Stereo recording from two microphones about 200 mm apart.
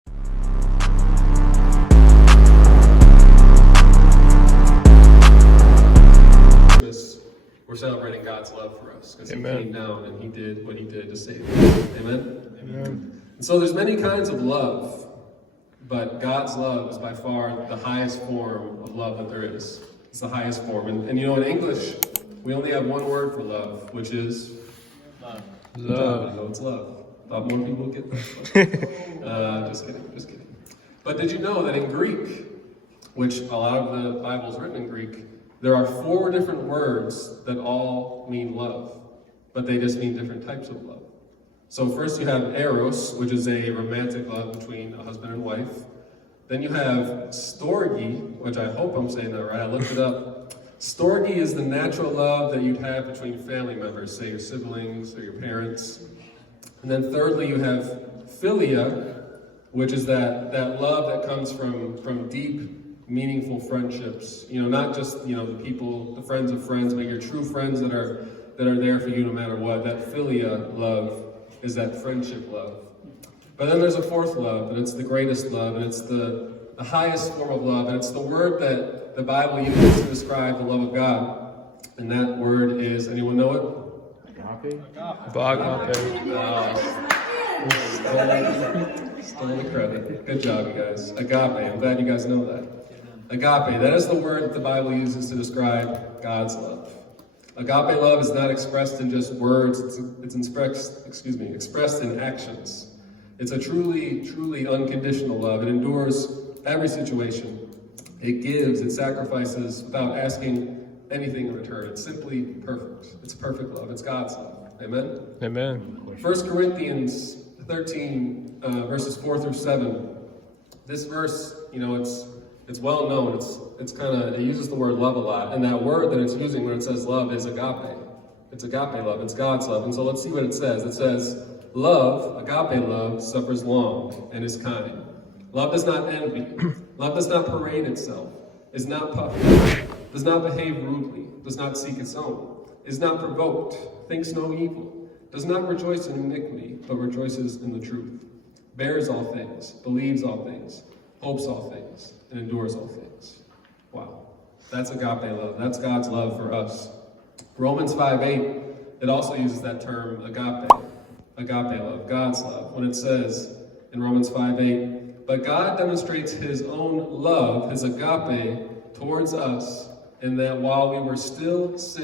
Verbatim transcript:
We're celebrating God's love for us because He came down and He did what He did to save us. Amen? Amen. And so there's many kinds of love, but God's love is by far the highest form of love that there is. It's the highest form. And, and you know, in English, we only have one word for love, which is love. Love. No, it's love. Thought more people would get that. uh, just kidding, just kidding. But did you know that in Greek, which a lot of the Bible is written in Greek, there are four different words that all mean love, but they just mean different types of love. So first you have eros, which is a romantic love between a husband and wife. Then you have storge, which I hope I'm saying that right. I looked it up. Storge is the natural love that you'd have between family members, say your siblings or your parents. And then thirdly, you have philia, which is that, that love that comes from, from deep, meaningful friendships, you know, not just, you know, the people, the friends of friends, but your true friends that are that are there for you no matter what. That philia love is that friendship love. But then there's a fourth love, and it's the greatest love, and it's the, the highest form of love, and it's the word that the Bible uses to describe the love of God. And that word is, anyone know it? Agape? Agape. Agape. Stole the credit. Good job, you guys. Agape. I'm glad you guys know that. Agape, that is the word that the Bible uses to describe God's love. Agape love is not expressed in just words, it's, it's expressed, excuse me, expressed in actions. It's a truly, truly unconditional love. It endures every situation. It gives, it sacrifices without asking anything in return. It's simply perfect. It's perfect love. It's God's love. Amen? Amen. First Corinthians thirteen, uh, verses four through seven. This verse, you know, it's It's well known. It's it's kind of, it uses the word love a lot. And that word that it's using when it says love is agape. It's agape love. It's God's love. And so let's see what it says. It says, love, agape love, suffers long and is kind. Love does not envy. Love does not parade itself, is not puffed up, does not behave rudely, does not seek its own, is not provoked, thinks no evil, does not rejoice in iniquity, but rejoices in the truth, bears all things, believes all things, hopes all things, and endures all things. Wow. That's agape love. That's God's love for us. Romans five eight, it also uses that term, agape. Agape love, God's love. When it says in Romans five eight, but God demonstrates his own love, his agape, towards us, in that while we were still sinners,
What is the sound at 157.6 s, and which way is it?
A man's voice, 35° left (ahead or behind).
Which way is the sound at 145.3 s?
35° left (ahead or behind).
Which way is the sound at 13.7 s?
35° left (ahead or behind).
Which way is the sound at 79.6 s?
Centre (ahead or behind).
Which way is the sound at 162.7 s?
35° left (ahead or behind).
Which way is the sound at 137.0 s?
35° left (ahead or behind).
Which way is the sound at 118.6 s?
35° left (ahead or behind).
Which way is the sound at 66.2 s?
35° left (ahead or behind).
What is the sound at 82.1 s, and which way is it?
Speech, 35° left (ahead or behind).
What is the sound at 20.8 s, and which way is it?
A man's voice, 40° left (ahead or behind).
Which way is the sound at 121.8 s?
35° left (ahead or behind).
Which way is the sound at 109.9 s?
40° left (ahead or behind).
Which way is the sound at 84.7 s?
5° left (ahead or behind).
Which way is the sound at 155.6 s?
35° left (ahead or behind).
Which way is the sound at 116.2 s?
35° left (ahead or behind).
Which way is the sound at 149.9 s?
35° left (ahead or behind).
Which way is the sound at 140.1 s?
35° left (ahead or behind).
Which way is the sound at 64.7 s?
35° left (ahead or behind).